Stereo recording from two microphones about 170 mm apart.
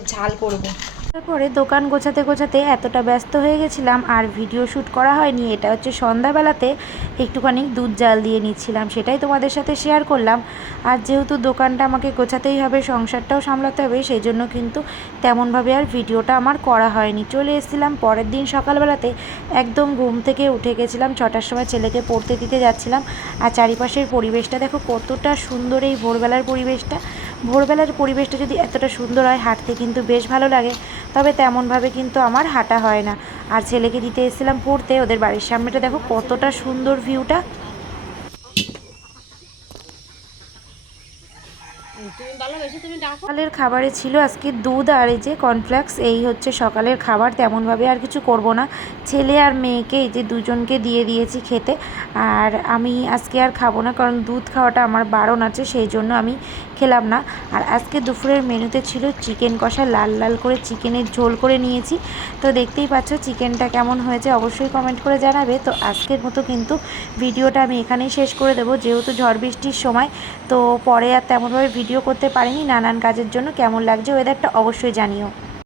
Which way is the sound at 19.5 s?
15° right (ahead or behind).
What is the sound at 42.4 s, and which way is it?
Speech, 40° left (ahead or behind).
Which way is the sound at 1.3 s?
15° right (ahead or behind).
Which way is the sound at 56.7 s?
15° right (ahead or behind).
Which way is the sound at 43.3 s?
15° right (ahead or behind).